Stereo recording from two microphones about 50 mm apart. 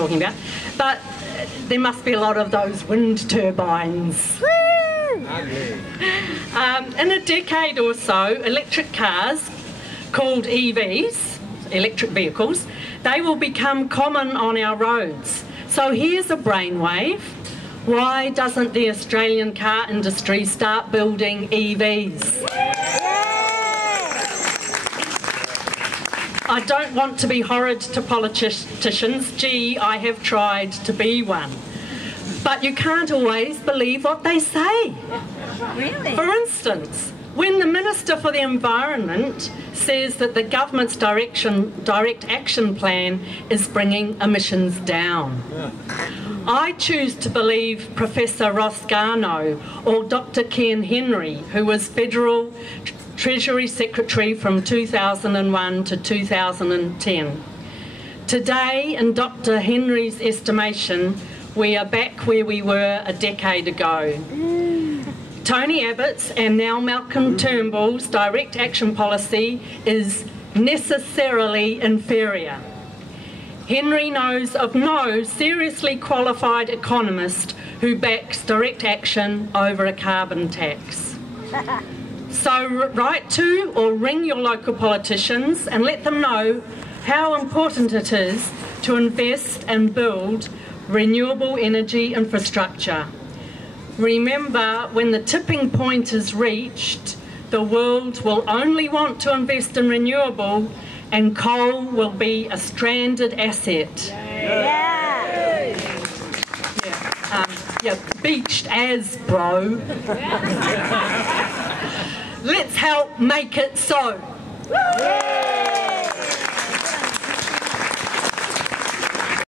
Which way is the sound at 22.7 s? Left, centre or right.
Left.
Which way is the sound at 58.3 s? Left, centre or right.
Centre.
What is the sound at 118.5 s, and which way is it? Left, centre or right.
Applause, left.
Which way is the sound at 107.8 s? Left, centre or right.
Right.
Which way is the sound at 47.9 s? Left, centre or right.
Centre.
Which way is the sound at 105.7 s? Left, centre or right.
Right.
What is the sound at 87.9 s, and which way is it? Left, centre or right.
A woman's voice, centre.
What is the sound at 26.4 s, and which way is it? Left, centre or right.
A woman's voice, centre.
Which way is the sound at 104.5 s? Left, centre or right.
Left.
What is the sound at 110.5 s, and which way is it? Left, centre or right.
Speech, left.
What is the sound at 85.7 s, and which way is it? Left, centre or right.
A man's voice, right.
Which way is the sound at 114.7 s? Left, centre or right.
Left.